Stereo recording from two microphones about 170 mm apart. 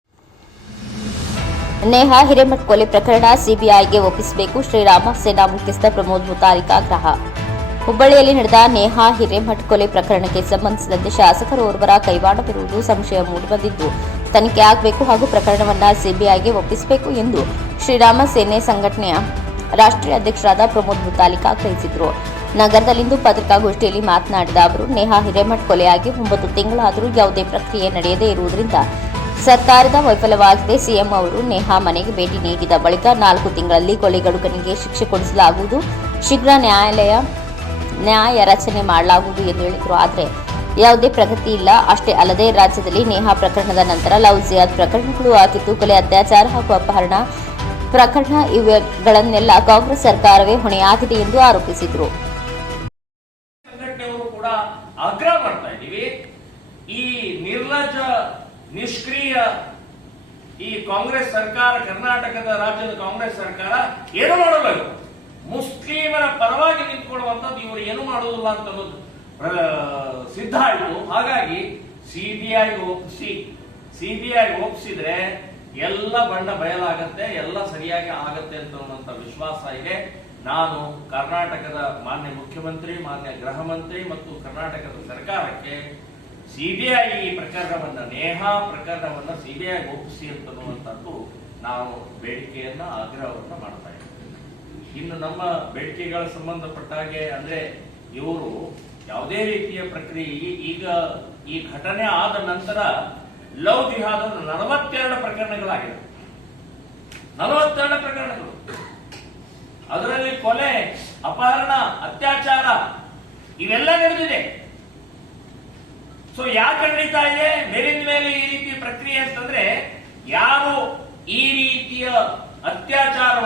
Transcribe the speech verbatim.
ನೇಹಾ ಹಿರೇಮಠ್ ಕೊಲೆ ಪ್ರಕರಣ ಸಿಬಿಐಗೆ ಒಪ್ಪಿಸಬೇಕು. ಶ್ರೀರಾಮ ಸೇನಾ ಮುಖ್ಯಸ್ಥ ಪ್ರಮೋದ್ ಮುತಾಲಿಕ್ ಆಗ್ರಹ. ಹುಬ್ಬಳ್ಳಿಯಲ್ಲಿ ನಡೆದ ನೇಹಾ ಹಿರೇಮಠ್ ಕೊಲೆ ಪ್ರಕರಣಕ್ಕೆ ಸಂಬಂಧಿಸಿದಂತೆ ಶಾಸಕರೋರ್ವರ ಕೈವಾಡವಿರುವುದು ಸಂಶಯ ಮೂಡಿಬಂದಿದ್ದು, ತನಿಖೆ ಆಗಬೇಕು ಹಾಗೂ ಪ್ರಕರಣವನ್ನು ಸಿಬಿಐಗೆ ಒಪ್ಪಿಸಬೇಕು ಎಂದು ಶ್ರೀರಾಮ ಸೇನೆ ಸಂಘಟನೆಯ ರಾಷ್ಟ್ರೀಯ ಅಧ್ಯಕ್ಷರಾದ ಪ್ರಮೋದ್ ಮುತಾಲಿಕ್ ಆಗ್ರಹಿಸಿದರು. ನಗರದಲ್ಲಿಂದು ಪತ್ರಿಕಾಗೋಷ್ಠಿಯಲ್ಲಿ ಮಾತನಾಡಿದ ಅವರು, ನೇಹಾ ಹಿರೇಮಠ್ ಕೊಲೆಯಾಗಿ ಒಂಬತ್ತು ತಿಂಗಳಾದರೂ ಯಾವುದೇ ಪ್ರಕ್ರಿಯೆ ನಡೆಯದೇ ಇರುವುದರಿಂದ ಸರ್ಕಾರದ ವೈಫಲ್ಯವಾಗಿದೆ. ಸಿಎಂ ಅವರು ನೇಹಾ ಮನೆಗೆ ಭೇಟಿ ನೀಡಿದ ಬಳಿಕ ನಾಲ್ಕು ತಿಂಗಳಲ್ಲಿ ಕೊಲೆಗಡುಕನಿಗೆ ಶಿಕ್ಷೆ ಕೊಡಿಸಲಾಗುವುದು, ಶೀಘ್ರ ನ್ಯಾಯಾಲಯ ನ್ಯಾಯ ರಚನೆ ಮಾಡಲಾಗುವುದು ಎಂದು ಹೇಳಿದರು. ಆದರೆ ಯಾವುದೇ ಪ್ರಗತಿ ಇಲ್ಲ. ಅಷ್ಟೇ ಅಲ್ಲದೆ ರಾಜ್ಯದಲ್ಲಿ ನೇಹಾ ಪ್ರಕರಣದ ನಂತರ ಲವ್ ಜಿಹಾದ್ ಪ್ರಕರಣಗಳು ಆಗಿದ್ದು, ಕೊಲೆ, ಅತ್ಯಾಚಾರ ಹಾಗೂ ಅಪಹರಣ ಪ್ರಕರಣ ಇವುಗಳನ್ನೆಲ್ಲ ಕಾಂಗ್ರೆಸ್ ಸರ್ಕಾರವೇ ಹೊಣೆಯಾಗಿದೆ ಎಂದು ಆರೋಪಿಸಿದರು. ಆಗ್ರಹ ಮಾಡ್ತಾ ಇದ್ದೀವಿ, ಈ ನಿರ್ಲಜ್ಜ ನಿಷ್ಕ್ರಿಯ ಈ ಕಾಂಗ್ರೆಸ್ ಸರ್ಕಾರ, ಕರ್ನಾಟಕದ ರಾಜ್ಯದ ಕಾಂಗ್ರೆಸ್ ಸರ್ಕಾರ ಏನು ಮಾಡಲ್ಲ. ಮುಸ್ಲಿಮರ ಪರವಾಗಿ ನಿಂತ್ಕೊಳ್ಳುವಂಥದ್ದು ಇವರು ಏನು ಮಾಡುವುದಿಲ್ಲ ಅಂತ ಸಿದ್ಧ ಆಯಿತು. ಹಾಗಾಗಿ ಸಿಬಿಐ ಒಪ್ಪಿಸಿ ಸಿಬಿಐ ಒಪ್ಪಿಸಿದ್ರೆ ಎಲ್ಲ ಬಣ್ಣ ಬಯಲಾಗತ್ತೆ, ಎಲ್ಲ ಸರಿಯಾಗಿ ಆಗತ್ತೆ ಅಂತ ವಿಶ್ವಾಸ ಇದೆ. ನಾನು ಕರ್ನಾಟಕದ ಮಾನ್ಯ ಮುಖ್ಯಮಂತ್ರಿ, ಮಾನ್ಯ ಗೃಹ ಮಂತ್ರಿ ಮತ್ತು ಕರ್ನಾಟಕದ ಸರ್ಕಾರಕ್ಕೆ ಸಿಬಿಐ ಈ ಪ್ರಕರಣವನ್ನ, ನೇಹಾ ಪ್ರಕರಣವನ್ನ ಸಿಬಿಐ ಒಪ್ಪಿಸಿ ಅಂತನ್ನುವಂಥದ್ದು ನಾವು ಬೇಡಿಕೆಯನ್ನ, ಆಗ್ರಹವನ್ನ ಮಾಡ್ತಾ ಇದ್ದೇವೆ. ಇನ್ನು ನಮ್ಮ ಬೇಡಿಕೆಗಳ ಸಂಬಂಧಪಟ್ಟ ಹಾಗೆ ಅಂದ್ರೆ ಇವರು ಯಾವುದೇ ರೀತಿಯ ಪ್ರಕ್ರಿಯೆ, ಈಗ ಈ ಘಟನೆ ಆದ ನಂತರ ಲವ್ ಜಿಹಾದ್ ನಲವತ್ತೆರಡು ಪ್ರಕರಣಗಳಾಗಿದೆ. ನಲವತ್ತೆರಡು ಪ್ರಕರಣಗಳು, ಅದರಲ್ಲಿ ಕೊಲೆ, ಅಪಹರಣ, ಅತ್ಯಾಚಾರ ಇವೆಲ್ಲ ನಡೆದಿದೆ. ಸೊ ಯಾಕೆ ನಡೀತಾ ಇದೆ ಮೇಲಿನ ಮೇಲೆ ಈ ರೀತಿ ಪ್ರಕ್ರಿಯೆ ಅಂತಂದ್ರೆ, ಯಾರು ಈ ರೀತಿಯ ಅತ್ಯಾಚಾರ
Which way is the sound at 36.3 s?
5° right (ahead or behind).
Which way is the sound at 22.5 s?
Centre (ahead or behind).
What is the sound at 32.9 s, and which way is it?
Speech, 5° right (ahead or behind).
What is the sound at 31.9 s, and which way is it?
Speech, 50° right (ahead or behind).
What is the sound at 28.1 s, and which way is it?
Speech, 30° left (ahead or behind).